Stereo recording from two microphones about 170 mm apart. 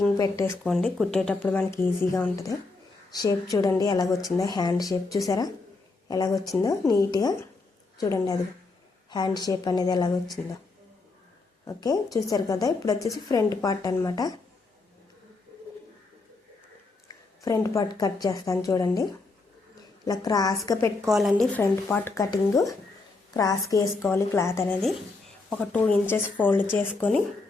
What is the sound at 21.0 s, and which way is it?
Speech, centre (ahead or behind).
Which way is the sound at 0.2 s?
15° left (ahead or behind).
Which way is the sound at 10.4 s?
5° left (ahead or behind).